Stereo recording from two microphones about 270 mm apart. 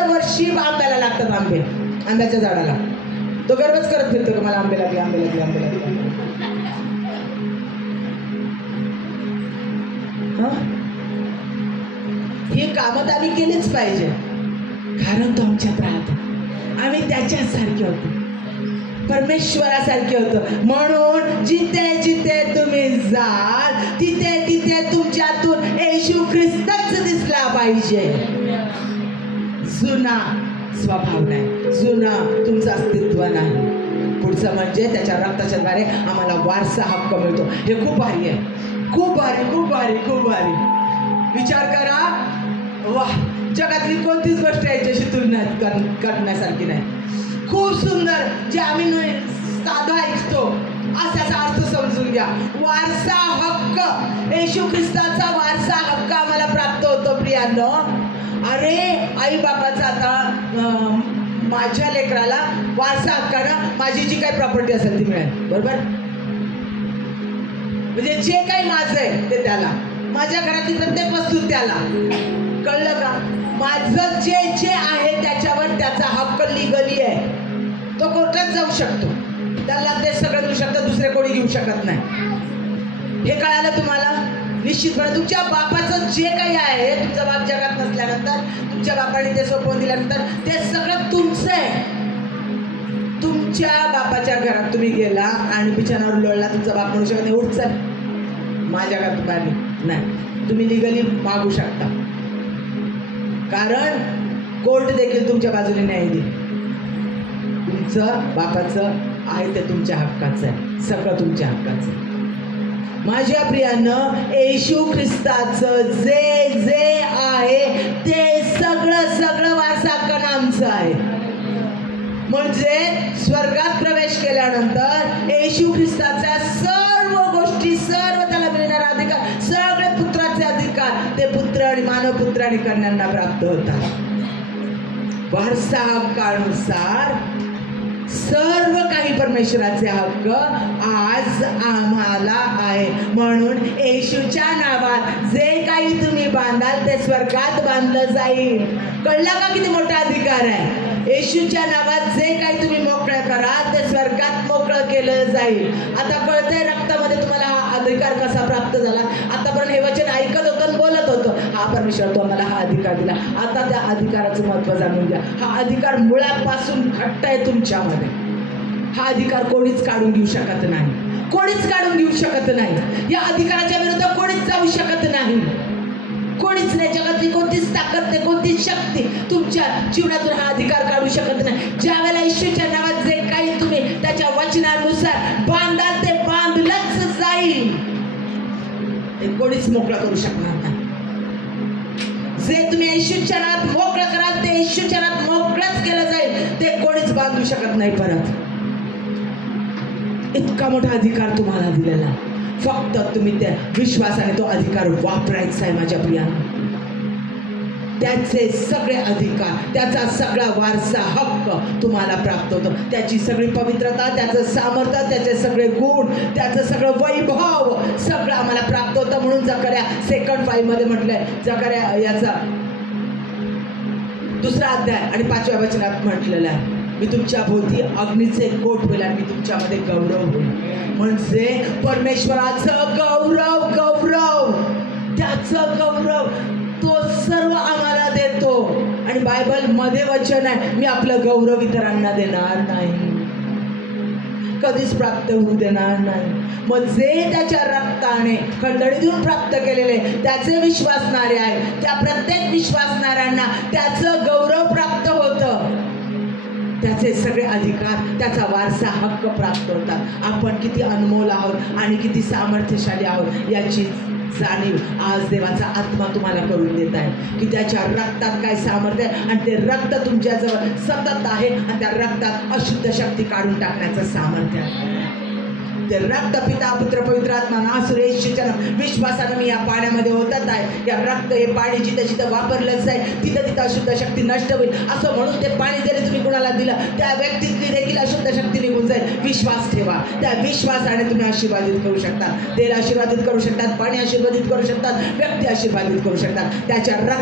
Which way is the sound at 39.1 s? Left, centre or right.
Right.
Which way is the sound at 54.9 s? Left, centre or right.
Right.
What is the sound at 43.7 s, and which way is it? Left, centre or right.
A man's voice, right.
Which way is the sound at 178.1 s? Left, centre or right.
Right.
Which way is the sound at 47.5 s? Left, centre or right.
Right.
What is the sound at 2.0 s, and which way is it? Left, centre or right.
Music, right.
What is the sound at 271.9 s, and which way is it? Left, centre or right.
Speech, right.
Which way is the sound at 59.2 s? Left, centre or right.
Right.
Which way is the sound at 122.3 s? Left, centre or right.
Right.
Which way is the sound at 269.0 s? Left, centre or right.
Right.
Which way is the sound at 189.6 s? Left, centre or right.
Right.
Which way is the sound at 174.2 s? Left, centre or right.
Right.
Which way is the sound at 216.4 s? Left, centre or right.
Right.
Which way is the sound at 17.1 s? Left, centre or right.
Right.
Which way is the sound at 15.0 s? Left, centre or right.
Right.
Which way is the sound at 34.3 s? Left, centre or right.
Right.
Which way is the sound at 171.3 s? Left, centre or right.
Right.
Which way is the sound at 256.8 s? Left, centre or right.
Right.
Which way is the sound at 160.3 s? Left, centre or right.
Right.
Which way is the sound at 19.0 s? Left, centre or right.
Right.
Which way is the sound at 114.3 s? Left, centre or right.
Right.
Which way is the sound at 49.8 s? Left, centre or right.
Right.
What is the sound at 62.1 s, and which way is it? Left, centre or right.
Speech, right.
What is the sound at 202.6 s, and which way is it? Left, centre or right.
Speech, right.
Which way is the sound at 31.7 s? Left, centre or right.
Right.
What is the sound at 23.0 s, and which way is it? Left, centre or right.
Music, right.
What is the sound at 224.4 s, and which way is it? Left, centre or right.
Speech, right.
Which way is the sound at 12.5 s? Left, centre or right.
Right.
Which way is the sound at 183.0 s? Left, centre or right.
Right.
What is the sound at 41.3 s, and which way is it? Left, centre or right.
A man's voice, right.